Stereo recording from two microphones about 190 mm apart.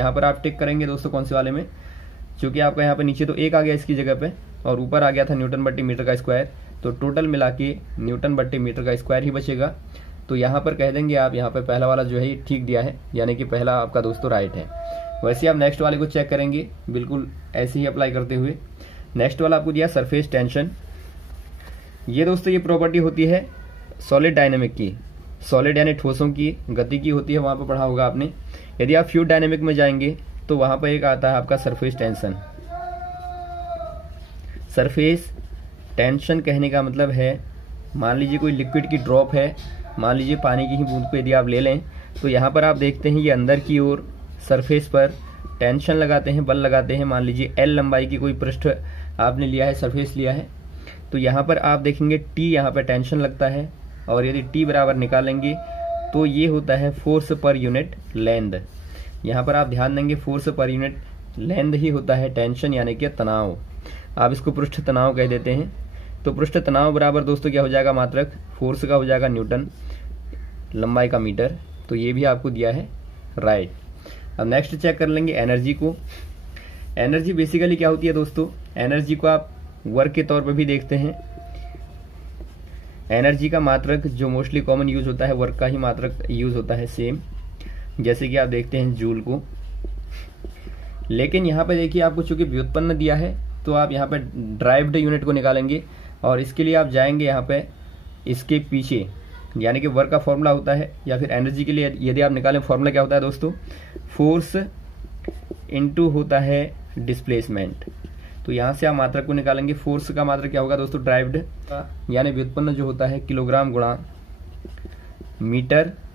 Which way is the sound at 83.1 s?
40° right (ahead or behind).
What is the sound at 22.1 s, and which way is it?
Speech, 35° right (ahead or behind).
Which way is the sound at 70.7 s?
35° right (ahead or behind).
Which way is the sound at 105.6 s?
40° right (ahead or behind).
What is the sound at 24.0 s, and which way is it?
Speech, 45° right (ahead or behind).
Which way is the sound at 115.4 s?
35° right (ahead or behind).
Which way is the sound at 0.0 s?
30° right (ahead or behind).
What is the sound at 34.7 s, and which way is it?
Speech, 40° right (ahead or behind).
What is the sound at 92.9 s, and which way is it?
Speech, 30° right (ahead or behind).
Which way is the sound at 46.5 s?
40° right (ahead or behind).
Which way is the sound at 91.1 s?
35° right (ahead or behind).